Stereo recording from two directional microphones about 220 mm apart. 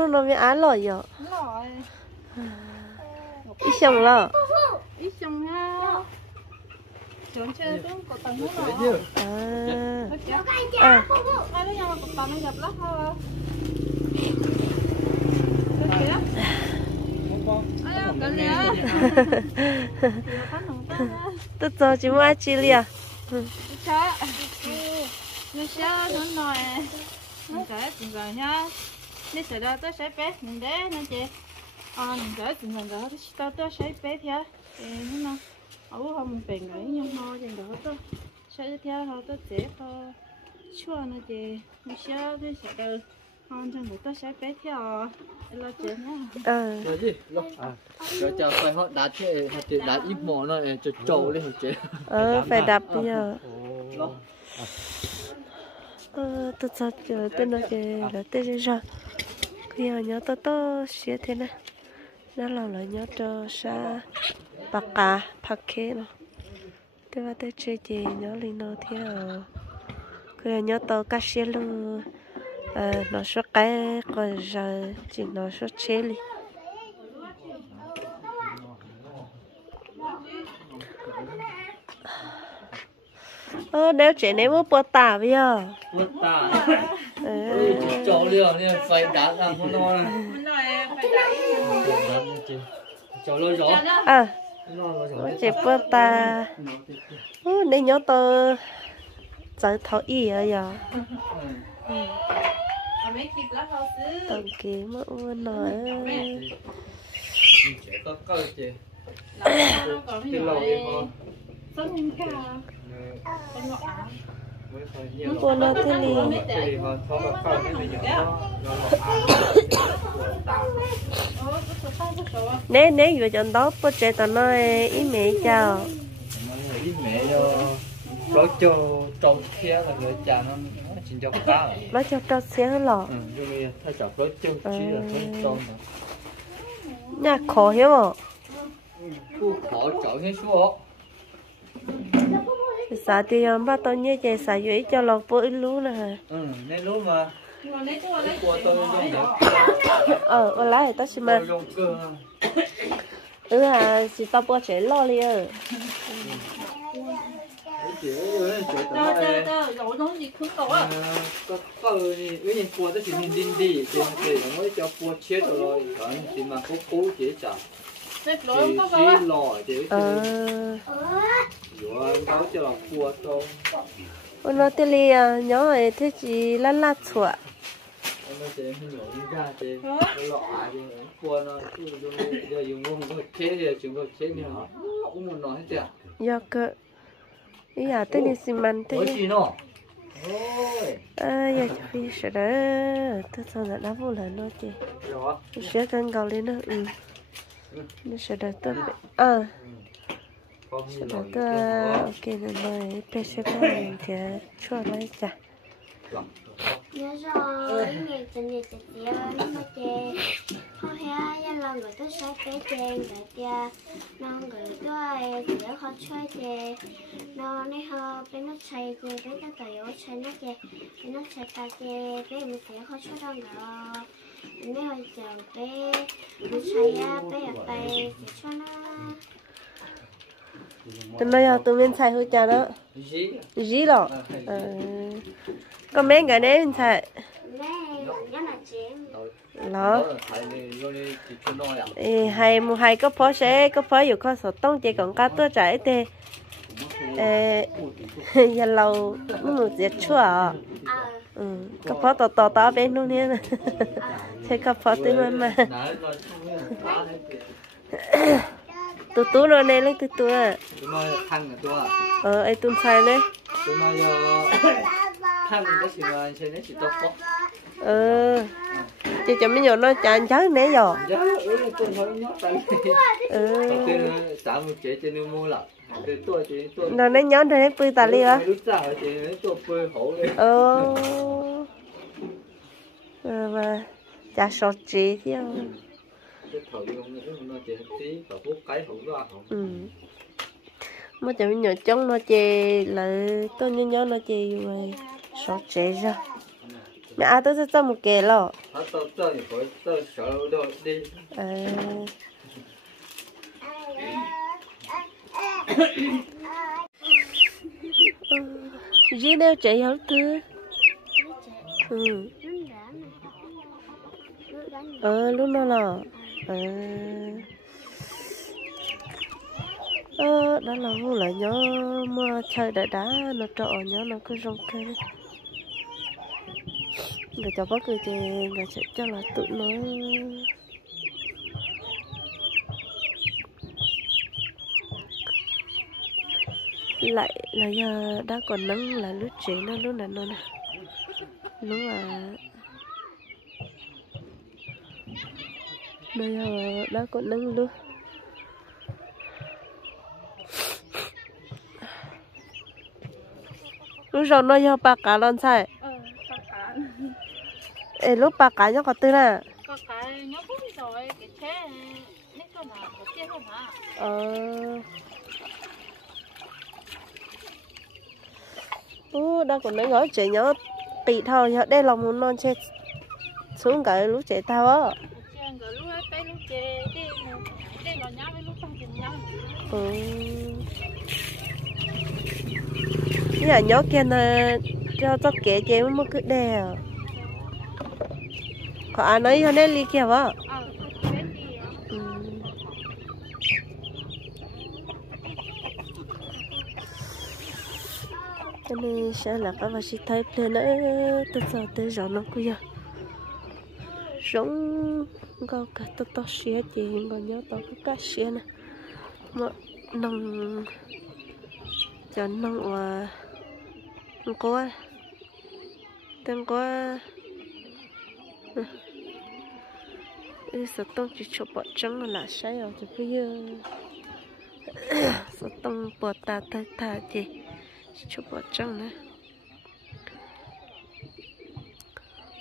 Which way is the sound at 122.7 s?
10° right (ahead or behind).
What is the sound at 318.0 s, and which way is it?
Snake, 15° right (ahead or behind).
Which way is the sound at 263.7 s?
25° right (ahead or behind).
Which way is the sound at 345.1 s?
35° right (ahead or behind).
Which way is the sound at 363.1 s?
30° right (ahead or behind).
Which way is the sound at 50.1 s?
50° right (ahead or behind).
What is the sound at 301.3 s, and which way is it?
Chicken, 15° right (ahead or behind).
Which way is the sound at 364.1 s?
25° right (ahead or behind).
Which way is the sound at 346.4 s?
35° right (ahead or behind).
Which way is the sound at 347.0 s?
20° right (ahead or behind).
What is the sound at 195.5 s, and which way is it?
Speech, 20° right (ahead or behind).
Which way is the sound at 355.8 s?
25° left (ahead or behind).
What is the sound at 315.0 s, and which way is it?
Speech, 20° right (ahead or behind).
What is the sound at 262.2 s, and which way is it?
Speech, 10° right (ahead or behind).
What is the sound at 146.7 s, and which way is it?
Speech, 45° right (ahead or behind).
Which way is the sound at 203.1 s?
10° right (ahead or behind).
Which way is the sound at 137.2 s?
5° right (ahead or behind).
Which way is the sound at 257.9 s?
10° right (ahead or behind).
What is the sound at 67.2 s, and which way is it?
Speech, 10° right (ahead or behind).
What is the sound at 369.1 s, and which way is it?
Speech, 25° right (ahead or behind).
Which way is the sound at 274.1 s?
45° right (ahead or behind).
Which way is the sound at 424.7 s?
15° right (ahead or behind).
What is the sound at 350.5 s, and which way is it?
Sneeze, 5° right (ahead or behind).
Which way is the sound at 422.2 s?
20° right (ahead or behind).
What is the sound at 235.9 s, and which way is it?
Speech, 10° right (ahead or behind).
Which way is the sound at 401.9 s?
15° right (ahead or behind).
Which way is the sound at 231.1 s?
10° right (ahead or behind).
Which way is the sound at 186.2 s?
5° right (ahead or behind).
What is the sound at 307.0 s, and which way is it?
Bird, 5° right (ahead or behind).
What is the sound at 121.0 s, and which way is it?
Speech, 20° right (ahead or behind).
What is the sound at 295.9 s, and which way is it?
Chicken, 15° right (ahead or behind).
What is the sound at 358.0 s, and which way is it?
Speech, 15° right (ahead or behind).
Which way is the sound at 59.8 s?
10° right (ahead or behind).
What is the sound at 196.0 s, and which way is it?
Speech, 10° right (ahead or behind).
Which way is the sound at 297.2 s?
15° right (ahead or behind).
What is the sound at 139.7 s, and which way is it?
Speech, 45° right (ahead or behind).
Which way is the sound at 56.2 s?
10° right (ahead or behind).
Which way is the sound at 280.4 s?
25° left (ahead or behind).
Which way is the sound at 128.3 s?
45° right (ahead or behind).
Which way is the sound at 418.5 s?
5° right (ahead or behind).